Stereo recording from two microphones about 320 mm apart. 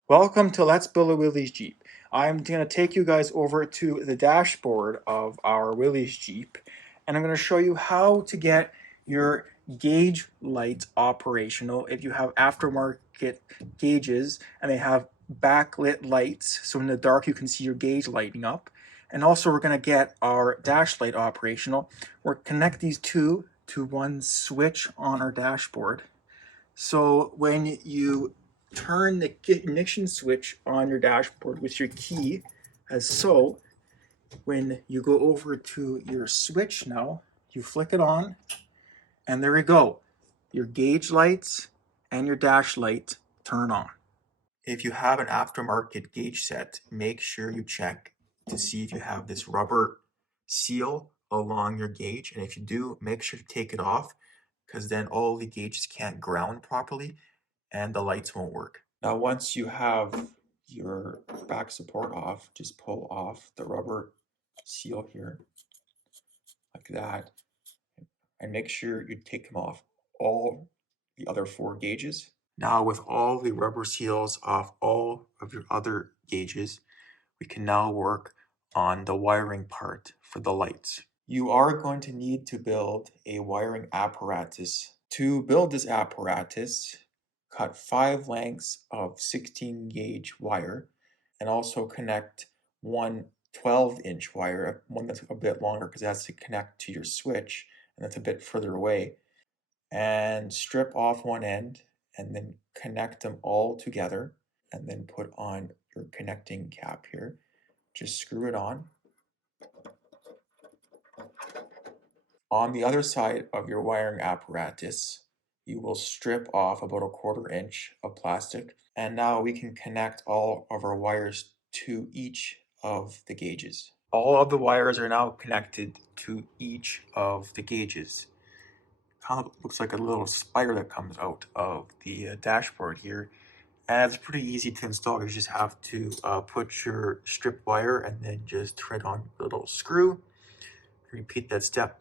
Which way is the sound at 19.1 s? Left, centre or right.
Centre.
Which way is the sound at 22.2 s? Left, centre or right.
Centre.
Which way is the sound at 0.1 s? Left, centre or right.
Centre.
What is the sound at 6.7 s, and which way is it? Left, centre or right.
Speech, centre.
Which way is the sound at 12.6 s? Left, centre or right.
Centre.